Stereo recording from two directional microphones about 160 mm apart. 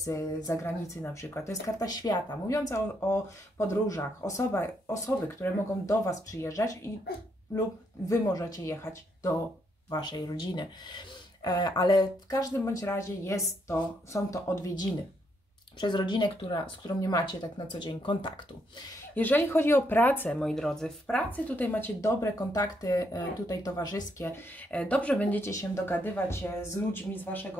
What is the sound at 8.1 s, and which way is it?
Speech, 20° left (ahead or behind).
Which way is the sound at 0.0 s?
20° left (ahead or behind).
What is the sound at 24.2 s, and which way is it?
Speech, 10° left (ahead or behind).